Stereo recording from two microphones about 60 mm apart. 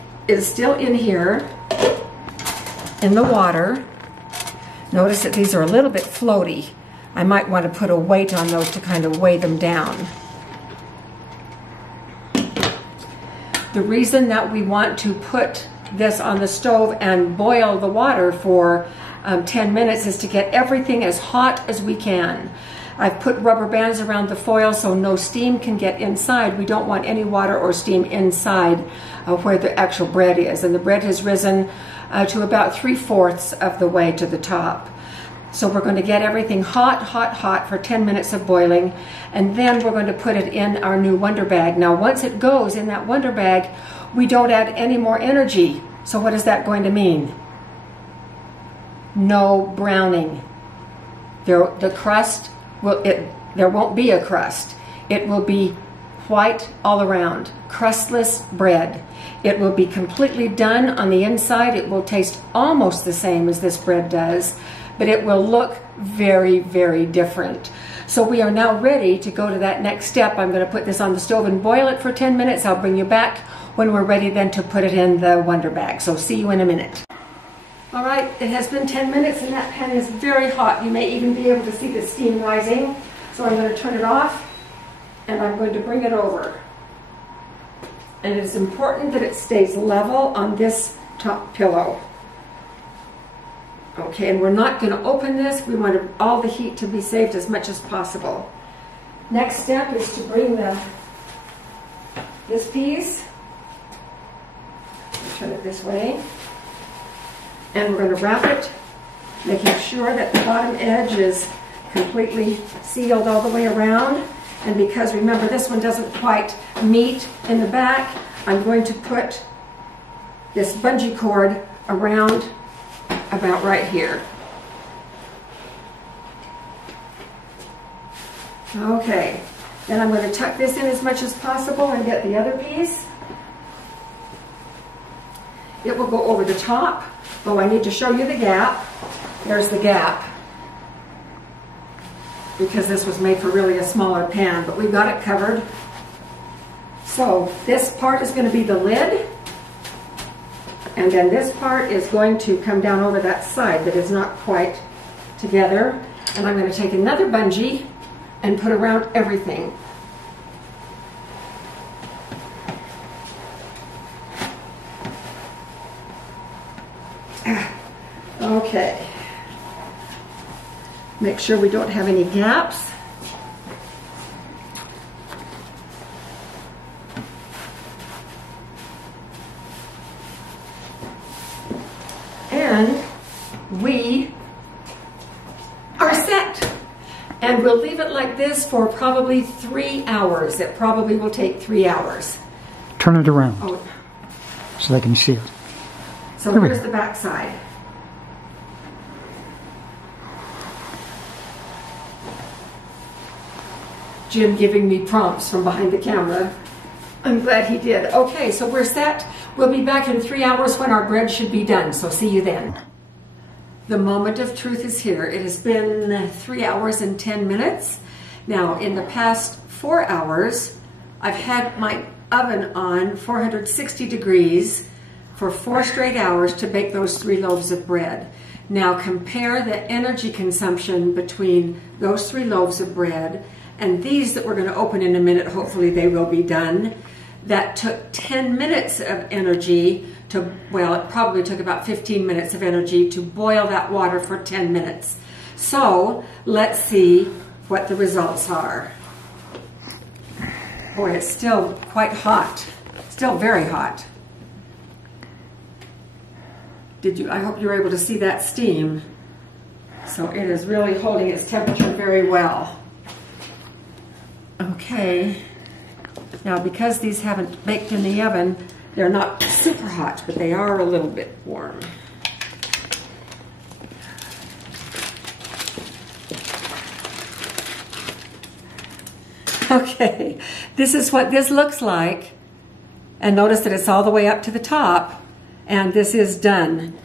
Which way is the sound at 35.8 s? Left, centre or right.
Centre.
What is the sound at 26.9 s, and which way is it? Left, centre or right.
Speech, centre.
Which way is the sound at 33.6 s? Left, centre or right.
Centre.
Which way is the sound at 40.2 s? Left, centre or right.
Centre.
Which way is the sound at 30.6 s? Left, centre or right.
Centre.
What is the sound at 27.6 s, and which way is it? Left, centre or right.
A woman's voice, right.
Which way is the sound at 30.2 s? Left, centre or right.
Left.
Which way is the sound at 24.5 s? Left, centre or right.
Centre.